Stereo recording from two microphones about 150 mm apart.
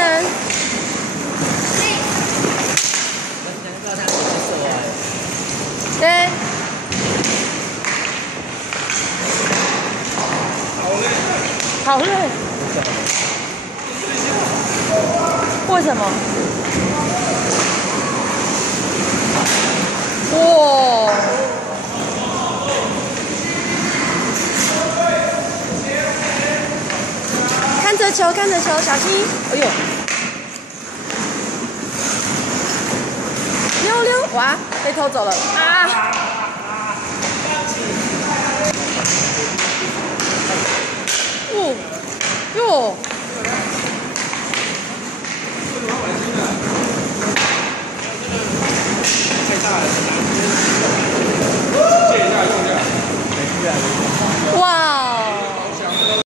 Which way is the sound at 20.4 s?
10° left (ahead or behind).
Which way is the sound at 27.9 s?
10° left (ahead or behind).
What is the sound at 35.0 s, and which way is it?
Speech, 15° left (ahead or behind).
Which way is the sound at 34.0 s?
15° left (ahead or behind).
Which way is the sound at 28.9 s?
15° left (ahead or behind).